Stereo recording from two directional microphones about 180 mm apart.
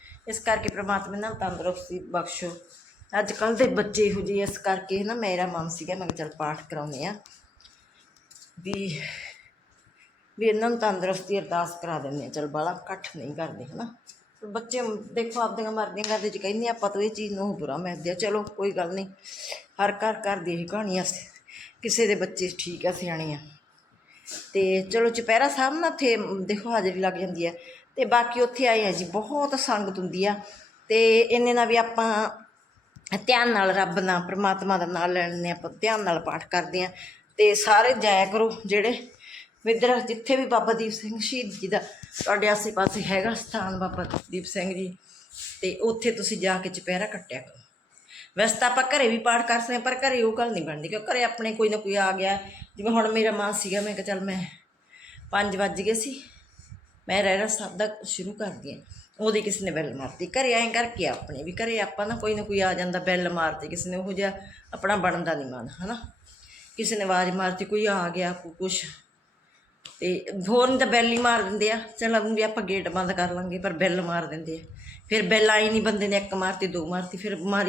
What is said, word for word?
ਇਸ ਕਰਕੇ ਪ੍ਰਮਾਤਮਾ ਇਹਨਾਂ ਨੂੰ ਤੰਦਰੁਸਤੀ ਬਖਸ਼ੋ। ਅੱਜ ਕੱਲ੍ਹ ਦੇ ਬੱਚੇ ਇਹੋ ਜਿਹੇ, ਇਸ ਕਰਕੇ ਨਾ ਮੇਰਾ ਮਨ ਸੀਗਾ, ਮੈਂ ਕਿਹਾ ਚੱਲ ਪਾਠ ਕਰਾਉਂਦੇ ਆ ਵੀ ਵੀ ਇਹਨਾਂ ਨੂੰ ਤੰਦਰੁਸਤੀ ਅਰਦਾਸ ਕਰਾ ਦਿੰਦੇ ਆ। ਚਲ ਬਾਹਲਾ ਇਕੱਠ ਨਹੀਂ ਕਰਦੇ ਹੈ ਨਾ, ਬੱਚੇ ਦੇਖੋ ਆਪਦੀਆਂ ਮਰਜ਼ੀਆਂ ਕਰਦੇ ਚ ਕਹਿੰਦੇ ਆਪਾਂ ਤਾਂ ਇਹ ਚੀਜ਼ ਨੂੰ ਬੁਰਾ ਮਿਲਦੇ ਆ। ਚਲੋ ਕੋਈ ਗੱਲ ਨਹੀਂ, ਹਰ ਘਰ ਘਰ ਦੀ ਇਹ ਕਹਾਣੀਆਂ, ਕਿਸੇ ਦੇ ਬੱਚੇ ਠੀਕ ਆ, ਸਿਆਣੇ ਆ। ਅਤੇ ਚਲੋ ਚੁਪਹਿਰਾ ਸਾਹਿਬ ਨਾ ਉੱਥੇ ਦੇਖੋ ਹਾਜ਼ਰੀ ਲੱਗ ਜਾਂਦੀ ਹੈ, ਅਤੇ ਬਾਕੀ ਉੱਥੇ ਆਏ ਆ ਜੀ ਬਹੁਤ ਸੰਗਤ ਹੁੰਦੀ ਆ। ਅਤੇ ਇੰਨੇ ਨਾਲ ਵੀ ਆਪਾਂ ਧਿਆਨ ਨਾਲ ਰੱਬ ਨਾਲ ਪਰਮਾਤਮਾ ਦਾ ਨਾਂ ਲੈ ਲੈਂਦੇ, ਆਪਾਂ ਧਿਆਨ ਨਾਲ ਪਾਠ ਕਰਦੇ ਹਾਂ। ਅਤੇ ਸਾਰੇ ਜਾਇਆ ਕਰੋ ਜਿਹੜੇ ਵਿਦਰ ਜਿੱਥੇ ਵੀ ਬਾਬਾ ਦੀਪ ਸਿੰਘ ਸ਼ਹੀਦ ਜੀ ਦਾ ਤੁਹਾਡੇ ਆਸੇ ਪਾਸੇ ਹੈਗਾ ਸਥਾਨ ਬਾਬਾ ਦੀਪ ਸਿੰਘ ਜੀ, ਅਤੇ ਉੱਥੇ ਤੁਸੀਂ ਜਾ ਕੇ ਚੁਪਹਿਰਾ ਕੱਟਿਆ ਕਰੋ। ਵੈਸੇ ਤਾਂ ਆਪਾਂ ਘਰੇ ਵੀ ਪਾਠ ਕਰ ਸਕਦੇ, ਪਰ ਘਰੇ ਉਹ ਗੱਲ ਨਹੀਂ ਬਣਦੀ, ਕਿਉਂਕਿ ਘਰੇ ਆਪਣੇ ਕੋਈ ਨਾ ਕੋਈ ਆ ਗਿਆ। ਜਿਵੇਂ ਹੁਣ ਮੇਰਾ ਮਨ ਸੀਗਾ, ਮੈਂ ਕਿਹਾ ਚੱਲ ਮੈਂ ਪੰਜ ਵੱਜ ਗਏ ਸੀ, ਮੈਂ ਰਹਿਰਾਸ ਸਾਹਿਬ ਦਾ ਸ਼ੁਰੂ ਕਰਦੀ ਹਾਂ। ਉਹਦੀ ਕਿਸੇ ਨੇ ਬੈਲ ਮਾਰਤੀ, ਘਰੇ ਐਂ ਕਰਕੇ ਆਪਣੇ ਵੀ ਘਰੇ ਆਪਾਂ ਨਾ ਕੋਈ ਨਾ ਕੋਈ ਆ ਜਾਂਦਾ, ਬੈਲ ਮਾਰਤੀ ਕਿਸੇ ਨੇ, ਉਹੋ ਜਿਹਾ ਆਪਣਾ ਬਣਦਾ ਨਹੀਂ ਮਨ ਹੈ ਨਾ। ਕਿਸੇ ਨੇ ਆਵਾਜ਼ ਮਾਰਤੀ, ਕੋਈ ਆ ਗਿਆ ਕੋਈ ਕੁਛ, ਅਤੇ ਹੋਰ ਨਹੀਂ ਤਾਂ ਬੈਲ ਹੀ ਮਾਰ ਦਿੰਦੇ ਆ। ਚਲ ਵੀ ਆਪਾਂ ਗੇਟ ਬੰਦ ਕਰ ਲਾਂਗੇ, ਪਰ ਬੈਲ ਮਾਰ ਦਿੰਦੇ ਆ। ਫਿਰ ਬੈਲ ਆਈ ਨਹੀਂ ਬੰਦੇ ਨੇ ਇੱਕ ਮਾਰਤੀ, ਦੋ ਮਾਰਤੀ, ਫਿਰ ਮਾਰੀ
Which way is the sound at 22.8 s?
15° right (ahead or behind).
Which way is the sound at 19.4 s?
5° right (ahead or behind).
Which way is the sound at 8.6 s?
Centre (ahead or behind).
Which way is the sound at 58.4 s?
5° right (ahead or behind).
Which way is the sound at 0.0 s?
10° right (ahead or behind).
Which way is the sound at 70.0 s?
10° right (ahead or behind).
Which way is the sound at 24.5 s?
5° right (ahead or behind).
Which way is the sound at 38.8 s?
5° right (ahead or behind).